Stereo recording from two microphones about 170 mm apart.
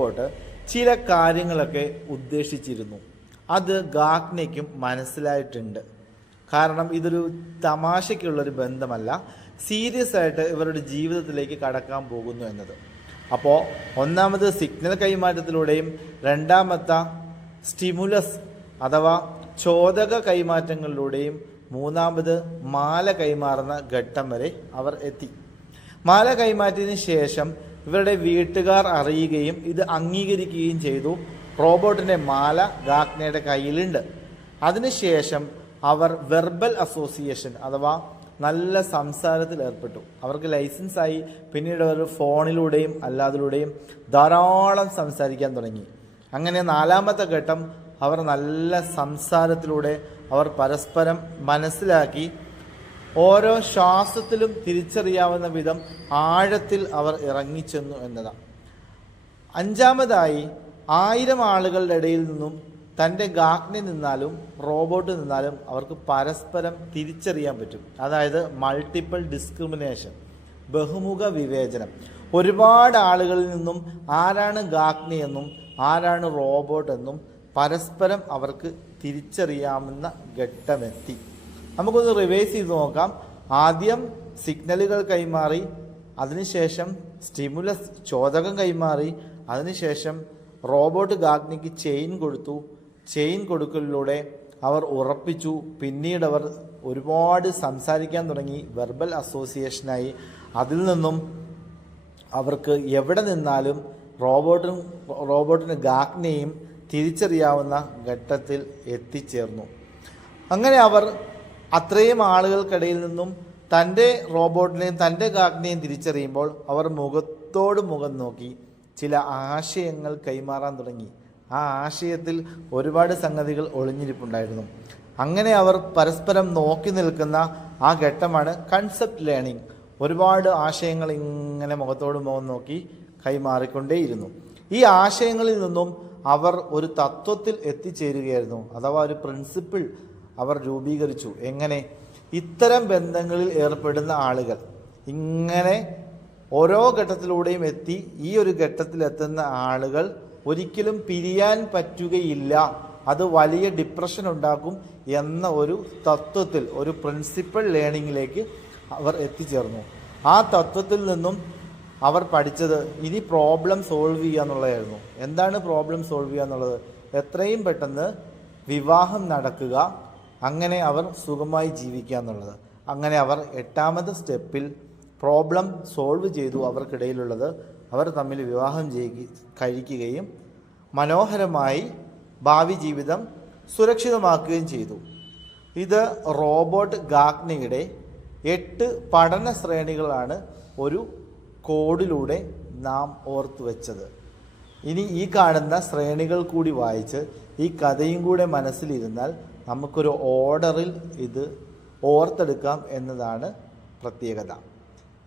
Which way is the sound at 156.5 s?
5° left (ahead or behind).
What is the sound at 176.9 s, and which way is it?
A man's voice, 5° right (ahead or behind).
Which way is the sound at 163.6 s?
30° left (ahead or behind).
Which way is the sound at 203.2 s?
25° left (ahead or behind).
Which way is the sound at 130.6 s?
Centre (ahead or behind).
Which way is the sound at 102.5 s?
10° left (ahead or behind).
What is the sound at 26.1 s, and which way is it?
A man's voice, 5° left (ahead or behind).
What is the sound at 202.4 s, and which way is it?
A man's voice, 25° left (ahead or behind).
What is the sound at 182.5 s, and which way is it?
A man's voice, 5° right (ahead or behind).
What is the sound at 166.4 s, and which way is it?
A man's voice, 30° left (ahead or behind).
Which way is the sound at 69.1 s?
15° left (ahead or behind).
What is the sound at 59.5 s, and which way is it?
A man's voice, centre (ahead or behind).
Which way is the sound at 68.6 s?
Centre (ahead or behind).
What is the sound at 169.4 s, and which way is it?
A man's voice, 10° left (ahead or behind).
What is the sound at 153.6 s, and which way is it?
A man's voice, 10° left (ahead or behind).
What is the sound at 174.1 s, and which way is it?
Speech, 25° left (ahead or behind).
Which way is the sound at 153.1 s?
30° left (ahead or behind).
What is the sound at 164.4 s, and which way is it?
A man's voice, 15° left (ahead or behind).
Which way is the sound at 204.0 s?
Centre (ahead or behind).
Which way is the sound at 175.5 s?
10° left (ahead or behind).